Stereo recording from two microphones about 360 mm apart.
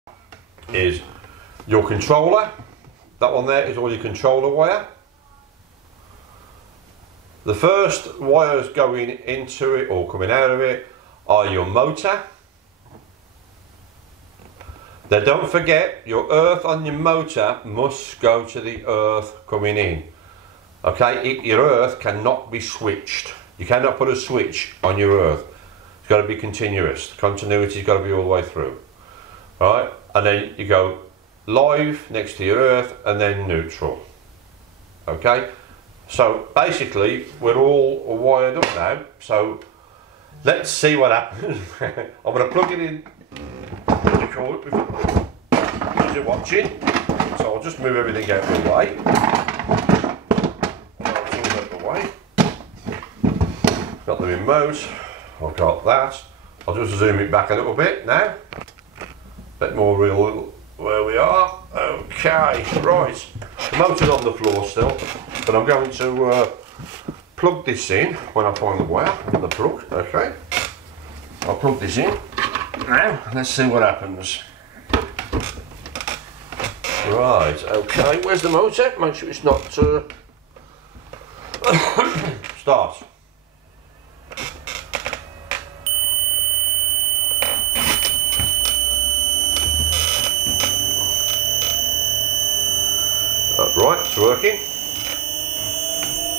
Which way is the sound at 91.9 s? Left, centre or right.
Centre.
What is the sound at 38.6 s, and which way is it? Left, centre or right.
Speech, centre.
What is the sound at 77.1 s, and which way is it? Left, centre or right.
Speech, centre.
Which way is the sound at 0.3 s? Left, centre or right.
Centre.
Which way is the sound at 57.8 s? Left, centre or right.
Centre.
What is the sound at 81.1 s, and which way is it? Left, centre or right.
Cough, centre.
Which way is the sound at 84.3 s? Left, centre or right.
Centre.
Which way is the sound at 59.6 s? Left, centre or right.
Centre.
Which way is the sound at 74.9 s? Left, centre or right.
Centre.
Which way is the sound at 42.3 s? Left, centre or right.
Centre.